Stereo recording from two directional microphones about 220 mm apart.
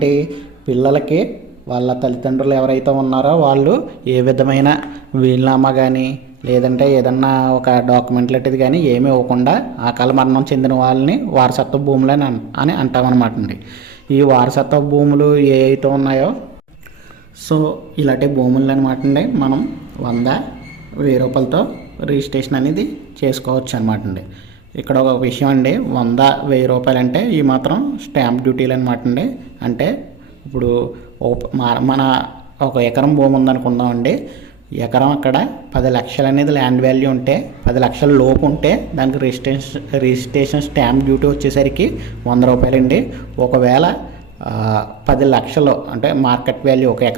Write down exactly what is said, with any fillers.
అంటే పిల్లలకి వాళ్ళ తల్లిదండ్రులు ఎవరైతే ఉన్నారో వాళ్ళు ఏ విధమైన వీలునామా కానీ లేదంటే ఏదన్నా ఒక డాక్యుమెంట్ లాంటిది కానీ ఏమీ ఇవ్వకుండా అకాల మరణం చెందిన వాళ్ళని వారసత్వ భూములు అని అని అంటామన్నమాట అండి. ఈ వారసత్వ భూములు ఏ అయితే ఉన్నాయో సో ఇలాంటి భూములు అనమాట అండి మనం వంద వెయ్యి రూపాయలతో రిజిస్ట్రేషన్ అనేది చేసుకోవచ్చు అనమాట అండి. ఇక్కడ ఒక విషయం అండి, వంద వెయ్యి రూపాయలు అంటే ఈ మాత్రం స్టాంప్ డ్యూటీలు అనమాట అండి. అంటే ఇప్పుడు మన ఒక ఎకరం భూమి ఉందనుకుందామండి, ఎకరం అక్కడ పది లక్షలు అనేది ల్యాండ్ వాల్యూ ఉంటే పది లక్షల లోపు ఉంటే దానికి రిజిస్ట్రేషన్ రిజిస్ట్రేషన్ స్టాంప్ డ్యూటీ వచ్చేసరికి వంద రూపాయలండి. ఒకవేళ పది లక్షలు అంటే మార్కెట్ వాల్యూ ఒక ఎకరం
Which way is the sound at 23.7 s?
50° right (ahead or behind).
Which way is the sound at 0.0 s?
25° right (ahead or behind).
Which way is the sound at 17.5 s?
50° right (ahead or behind).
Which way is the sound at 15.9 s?
25° right (ahead or behind).